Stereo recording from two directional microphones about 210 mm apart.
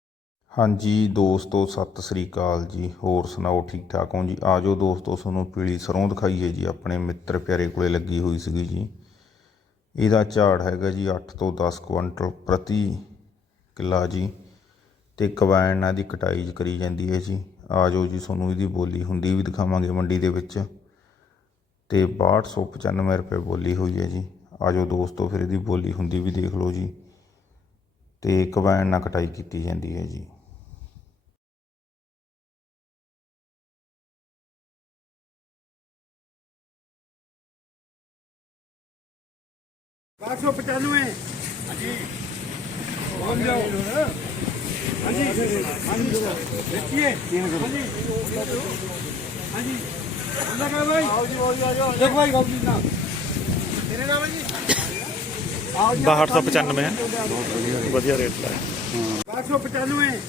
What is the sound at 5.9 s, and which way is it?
Speech, centre (ahead or behind).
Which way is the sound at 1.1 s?
20° left (ahead or behind).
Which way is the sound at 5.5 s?
15° left (ahead or behind).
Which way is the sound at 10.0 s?
20° left (ahead or behind).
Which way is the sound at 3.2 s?
Centre (ahead or behind).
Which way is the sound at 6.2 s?
15° left (ahead or behind).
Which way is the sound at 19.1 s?
5° left (ahead or behind).